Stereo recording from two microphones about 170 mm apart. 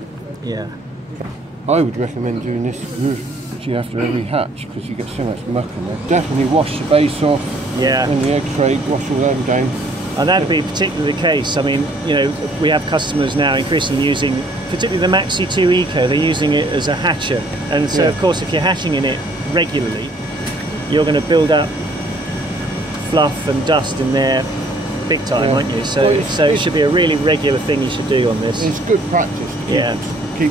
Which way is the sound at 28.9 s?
45° right (ahead or behind).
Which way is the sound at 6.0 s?
40° right (ahead or behind).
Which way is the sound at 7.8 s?
20° right (ahead or behind).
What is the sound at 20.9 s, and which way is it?
Speech, 25° right (ahead or behind).